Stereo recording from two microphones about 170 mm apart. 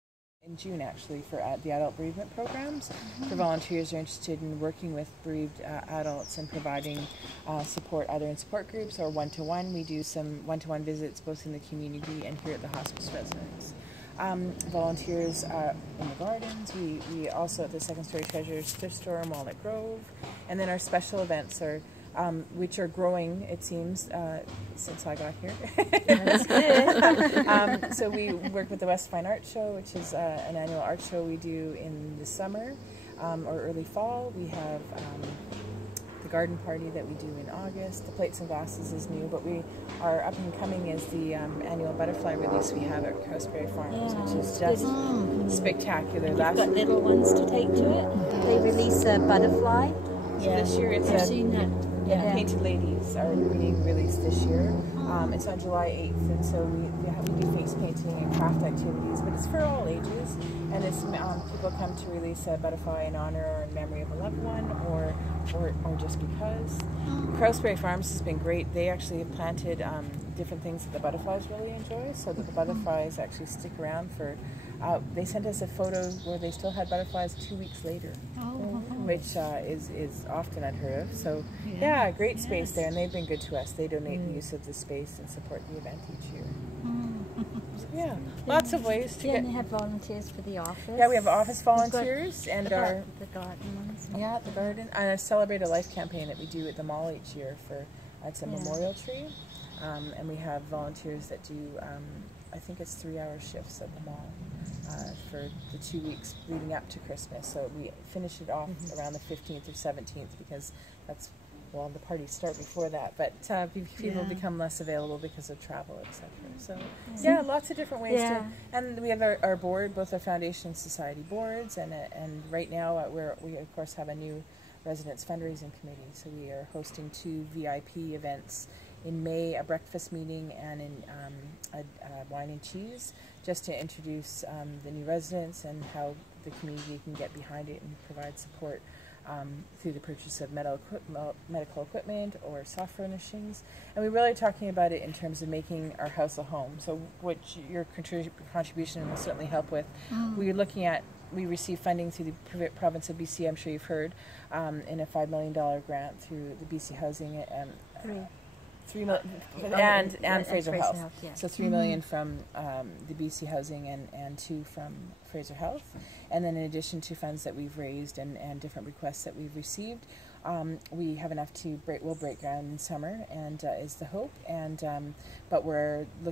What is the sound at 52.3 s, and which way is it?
Speech, centre (ahead or behind).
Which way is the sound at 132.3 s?
20° right (ahead or behind).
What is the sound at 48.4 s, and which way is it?
A woman's voice, 20° left (ahead or behind).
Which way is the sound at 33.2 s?
20° right (ahead or behind).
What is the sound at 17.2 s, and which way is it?
Speech, 15° right (ahead or behind).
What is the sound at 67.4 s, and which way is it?
Speech, centre (ahead or behind).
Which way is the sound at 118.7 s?
15° right (ahead or behind).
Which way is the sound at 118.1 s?
10° left (ahead or behind).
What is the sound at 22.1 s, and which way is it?
A woman's voice, 15° right (ahead or behind).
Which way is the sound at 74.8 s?
15° right (ahead or behind).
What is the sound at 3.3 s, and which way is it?
A woman's voice, 10° right (ahead or behind).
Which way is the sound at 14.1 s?
15° right (ahead or behind).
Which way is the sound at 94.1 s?
20° right (ahead or behind).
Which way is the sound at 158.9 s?
10° right (ahead or behind).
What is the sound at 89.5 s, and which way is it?
Speech, 30° left (ahead or behind).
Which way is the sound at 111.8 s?
20° right (ahead or behind).